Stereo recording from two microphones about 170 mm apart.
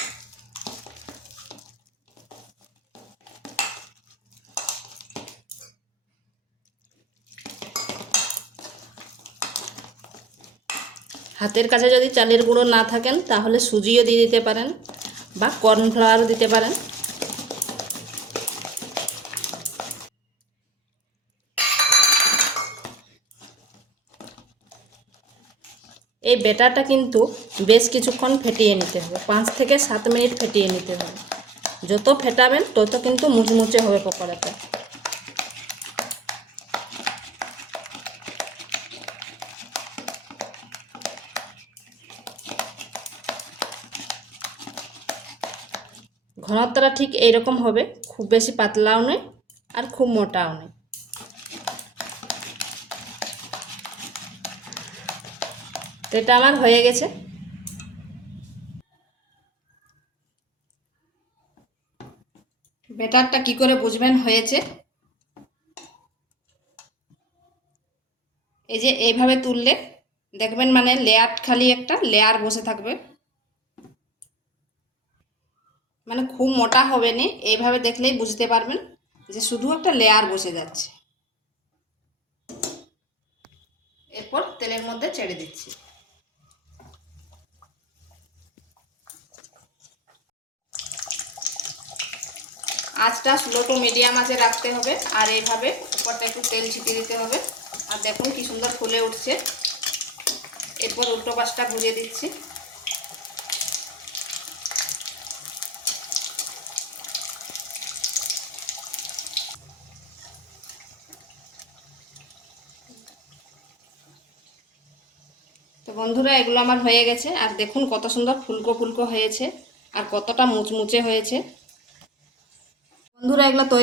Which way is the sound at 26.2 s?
35° right (ahead or behind).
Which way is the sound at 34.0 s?
5° left (ahead or behind).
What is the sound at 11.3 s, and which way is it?
A woman's voice, 40° right (ahead or behind).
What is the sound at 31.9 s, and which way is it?
Speech, 35° right (ahead or behind).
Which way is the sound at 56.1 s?
40° right (ahead or behind).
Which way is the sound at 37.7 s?
5° left (ahead or behind).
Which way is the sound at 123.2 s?
30° right (ahead or behind).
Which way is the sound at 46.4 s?
35° right (ahead or behind).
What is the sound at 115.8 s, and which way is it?
A woman's voice, 60° left (ahead or behind).